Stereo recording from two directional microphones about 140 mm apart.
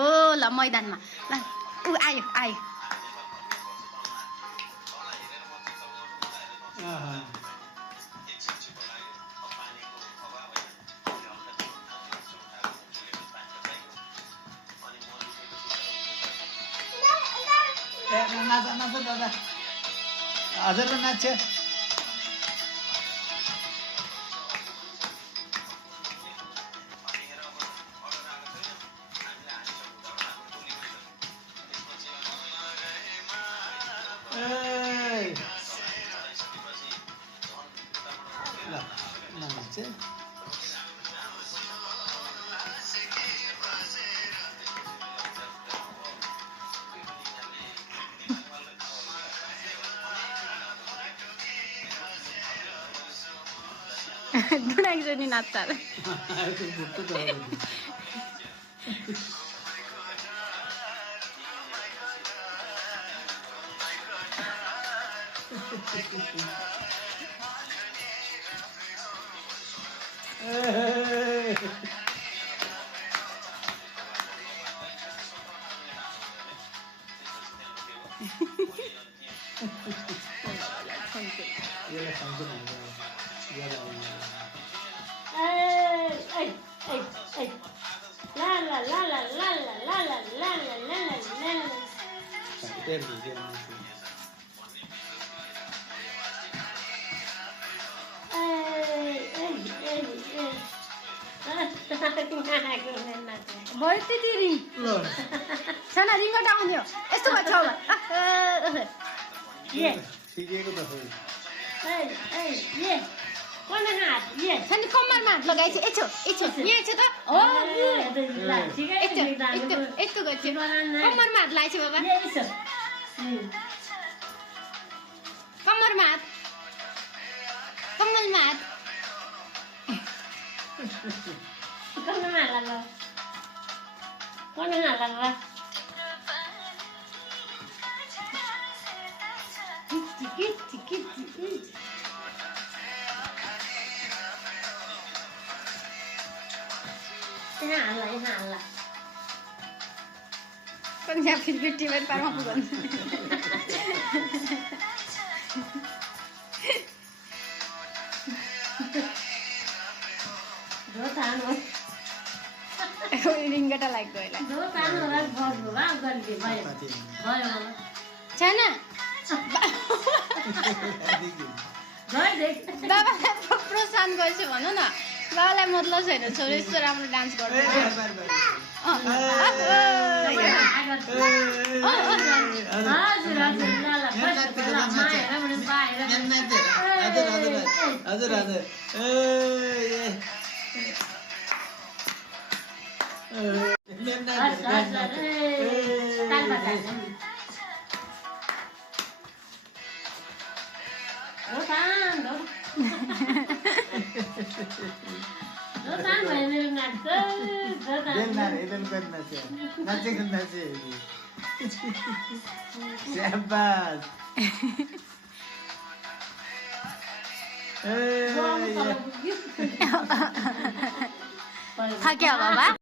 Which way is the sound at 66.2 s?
55° left (ahead or behind).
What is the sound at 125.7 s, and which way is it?
Music, 50° left (ahead or behind).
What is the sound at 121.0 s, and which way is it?
A woman's voice, 50° left (ahead or behind).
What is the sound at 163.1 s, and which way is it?
A woman's voice, 15° left (ahead or behind).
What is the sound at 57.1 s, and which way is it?
Speech, 5° left (ahead or behind).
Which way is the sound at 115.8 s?
15° left (ahead or behind).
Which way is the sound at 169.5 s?
35° left (ahead or behind).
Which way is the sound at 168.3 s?
25° left (ahead or behind).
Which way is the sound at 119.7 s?
35° left (ahead or behind).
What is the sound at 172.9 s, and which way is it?
A woman's voice, 25° left (ahead or behind).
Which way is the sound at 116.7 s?
50° left (ahead or behind).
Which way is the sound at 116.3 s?
35° left (ahead or behind).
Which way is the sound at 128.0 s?
50° left (ahead or behind).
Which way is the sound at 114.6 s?
30° left (ahead or behind).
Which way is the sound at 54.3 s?
20° left (ahead or behind).